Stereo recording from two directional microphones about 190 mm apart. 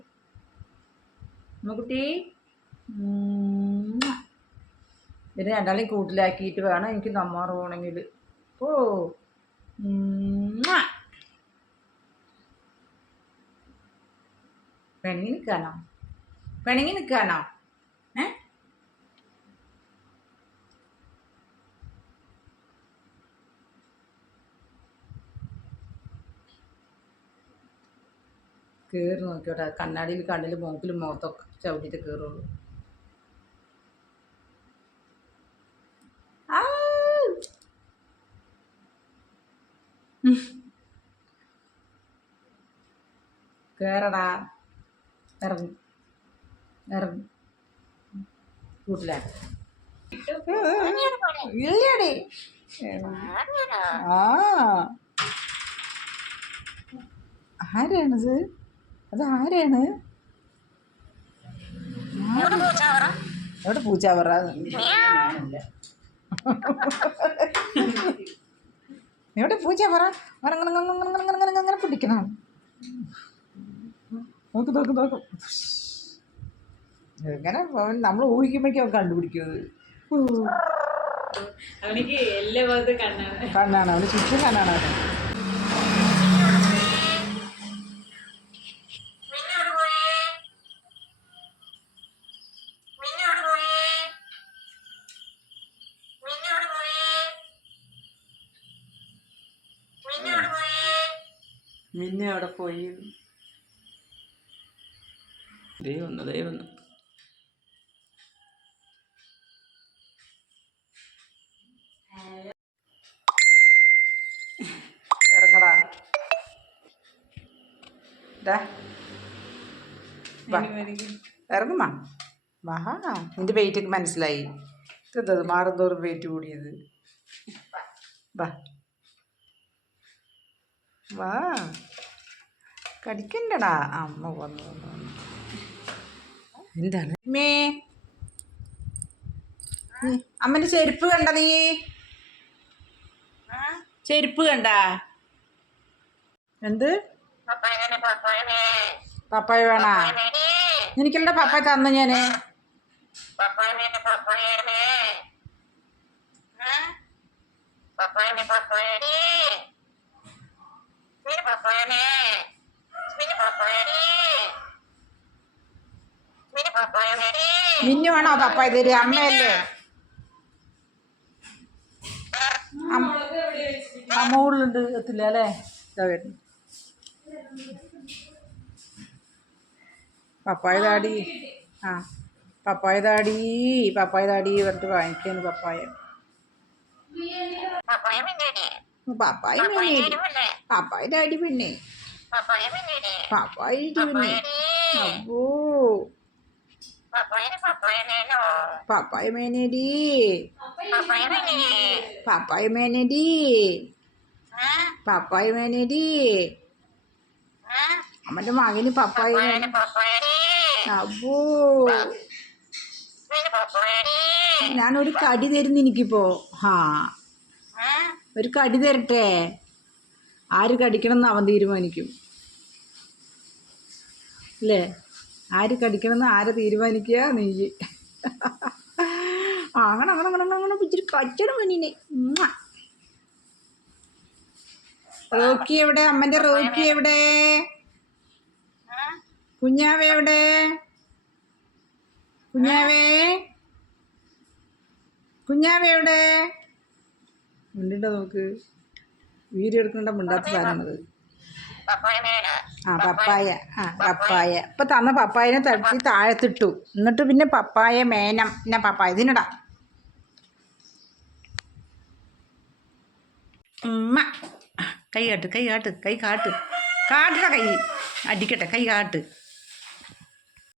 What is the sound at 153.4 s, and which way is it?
Speech, 20° left (ahead or behind).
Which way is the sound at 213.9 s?
20° left (ahead or behind).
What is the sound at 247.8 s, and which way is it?
Speech, 20° left (ahead or behind).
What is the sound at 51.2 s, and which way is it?
Speech, 15° left (ahead or behind).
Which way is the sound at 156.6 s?
15° left (ahead or behind).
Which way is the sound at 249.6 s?
25° left (ahead or behind).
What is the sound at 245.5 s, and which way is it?
Speech, 25° left (ahead or behind).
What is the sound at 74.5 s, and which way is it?
Speech, 35° left (ahead or behind).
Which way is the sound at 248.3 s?
20° left (ahead or behind).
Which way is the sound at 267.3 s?
25° left (ahead or behind).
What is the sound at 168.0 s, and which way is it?
Speech, 5° left (ahead or behind).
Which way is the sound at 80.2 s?
10° left (ahead or behind).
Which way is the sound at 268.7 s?
20° left (ahead or behind).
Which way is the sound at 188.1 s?
20° left (ahead or behind).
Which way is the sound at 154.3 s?
15° left (ahead or behind).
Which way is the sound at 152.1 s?
15° left (ahead or behind).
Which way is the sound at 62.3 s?
30° left (ahead or behind).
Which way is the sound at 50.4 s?
35° left (ahead or behind).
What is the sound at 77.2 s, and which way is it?
Speech, 35° left (ahead or behind).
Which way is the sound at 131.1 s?
5° left (ahead or behind).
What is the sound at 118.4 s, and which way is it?
Speech, 5° right (ahead or behind).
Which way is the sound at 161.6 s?
20° left (ahead or behind).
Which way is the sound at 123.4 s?
15° right (ahead or behind).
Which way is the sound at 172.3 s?
5° left (ahead or behind).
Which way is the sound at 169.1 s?
10° left (ahead or behind).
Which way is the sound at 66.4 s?
25° left (ahead or behind).